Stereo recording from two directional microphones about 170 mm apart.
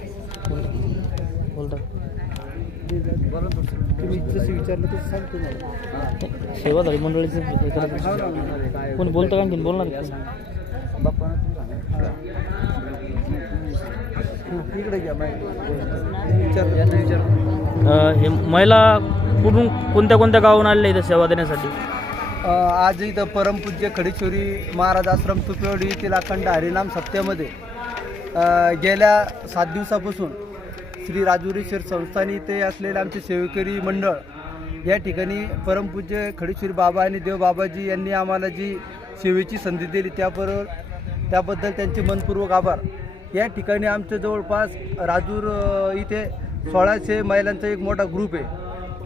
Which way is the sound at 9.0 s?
35° left (ahead or behind).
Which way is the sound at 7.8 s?
70° left (ahead or behind).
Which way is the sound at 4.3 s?
50° left (ahead or behind).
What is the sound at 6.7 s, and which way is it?
Speech, 25° left (ahead or behind).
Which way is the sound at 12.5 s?
90° right.